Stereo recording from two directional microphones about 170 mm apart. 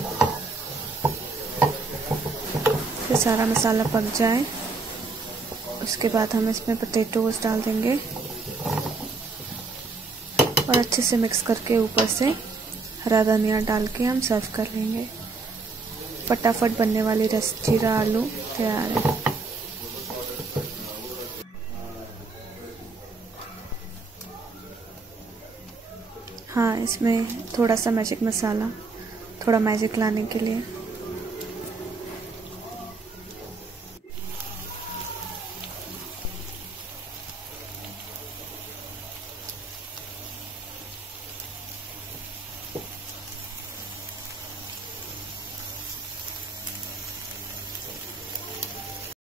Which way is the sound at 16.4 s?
20° right (ahead or behind).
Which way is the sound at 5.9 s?
20° right (ahead or behind).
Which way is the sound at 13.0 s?
20° right (ahead or behind).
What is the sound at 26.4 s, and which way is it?
A woman's voice, 15° right (ahead or behind).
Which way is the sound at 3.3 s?
15° right (ahead or behind).